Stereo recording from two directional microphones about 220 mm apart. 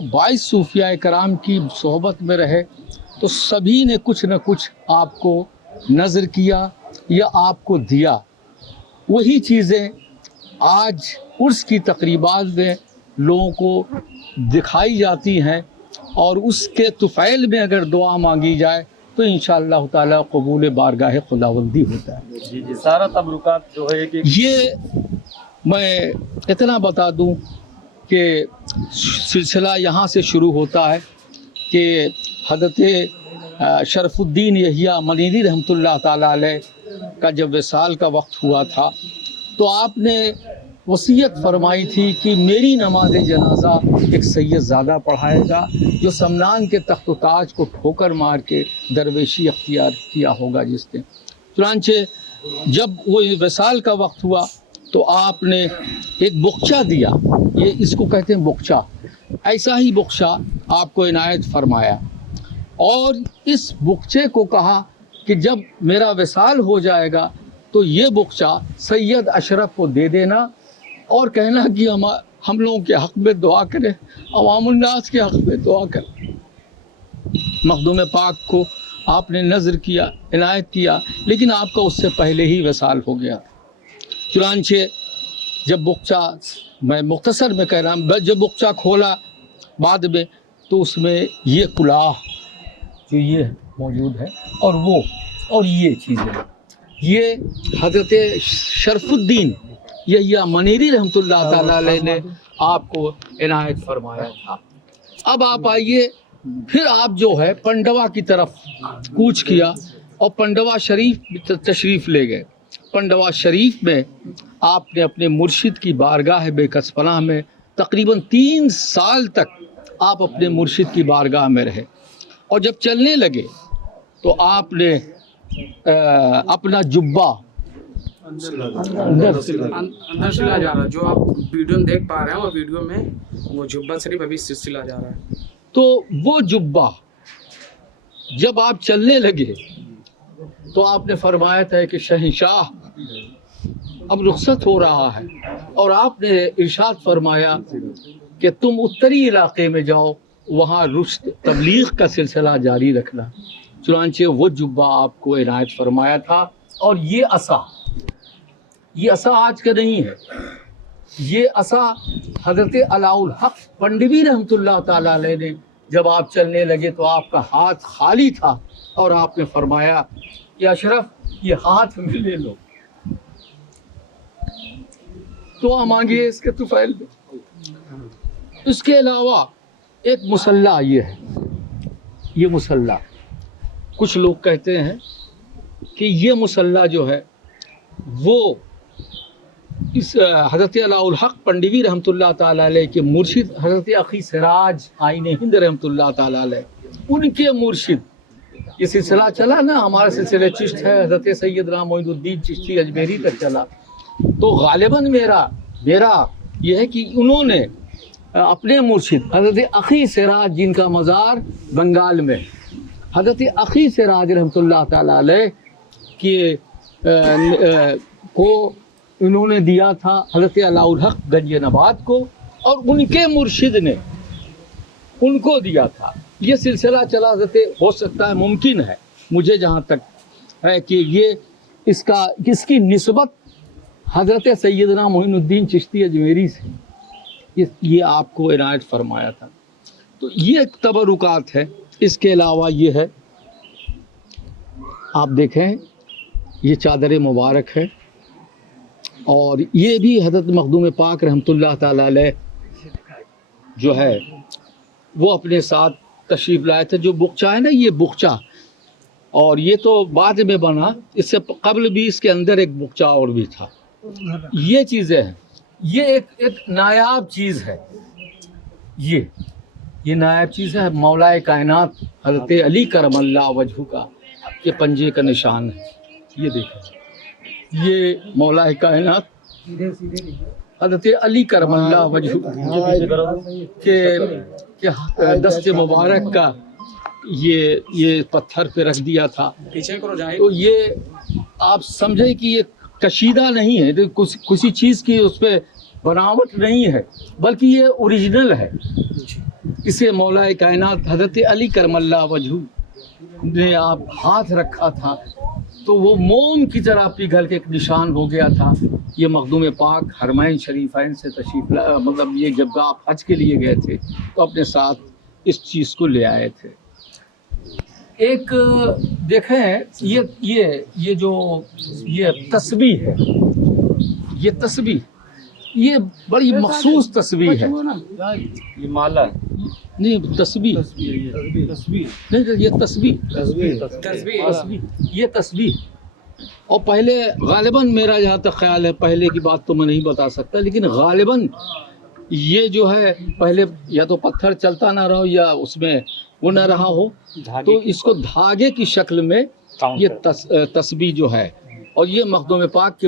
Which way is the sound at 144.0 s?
45° left (ahead or behind).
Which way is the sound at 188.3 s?
50° left (ahead or behind).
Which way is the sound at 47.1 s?
50° left (ahead or behind).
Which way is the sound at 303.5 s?
50° left (ahead or behind).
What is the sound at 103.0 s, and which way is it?
Speech, centre (ahead or behind).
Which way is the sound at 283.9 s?
50° left (ahead or behind).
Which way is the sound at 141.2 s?
50° left (ahead or behind).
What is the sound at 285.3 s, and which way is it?
A man's voice, 50° left (ahead or behind).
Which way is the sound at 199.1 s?
50° left (ahead or behind).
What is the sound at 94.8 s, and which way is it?
Music, 10° right (ahead or behind).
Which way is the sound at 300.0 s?
50° left (ahead or behind).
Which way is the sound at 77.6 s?
60° left (ahead or behind).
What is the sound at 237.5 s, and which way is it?
A man's voice, 45° left (ahead or behind).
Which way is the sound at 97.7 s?
30° left (ahead or behind).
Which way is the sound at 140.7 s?
50° left (ahead or behind).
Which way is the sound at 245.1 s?
30° left (ahead or behind).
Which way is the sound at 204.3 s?
55° left (ahead or behind).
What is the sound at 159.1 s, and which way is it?
A man's voice, 50° left (ahead or behind).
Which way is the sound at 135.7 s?
50° left (ahead or behind).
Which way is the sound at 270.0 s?
50° left (ahead or behind).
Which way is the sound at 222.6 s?
50° left (ahead or behind).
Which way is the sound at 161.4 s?
45° left (ahead or behind).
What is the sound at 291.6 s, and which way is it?
A man's voice, 45° left (ahead or behind).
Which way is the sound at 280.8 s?
50° left (ahead or behind).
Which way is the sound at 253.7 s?
50° left (ahead or behind).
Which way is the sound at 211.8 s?
50° left (ahead or behind).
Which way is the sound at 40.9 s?
55° left (ahead or behind).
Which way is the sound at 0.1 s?
50° left (ahead or behind).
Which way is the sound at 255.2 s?
45° left (ahead or behind).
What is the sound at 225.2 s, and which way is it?
A man's voice, 45° left (ahead or behind).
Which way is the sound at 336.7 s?
45° left (ahead or behind).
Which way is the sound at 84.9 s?
45° right (ahead or behind).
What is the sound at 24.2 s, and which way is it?
A man's voice, 50° left (ahead or behind).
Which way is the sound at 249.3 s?
40° left (ahead or behind).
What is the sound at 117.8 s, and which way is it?
A man's voice, 55° left (ahead or behind).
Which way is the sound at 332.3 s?
50° left (ahead or behind).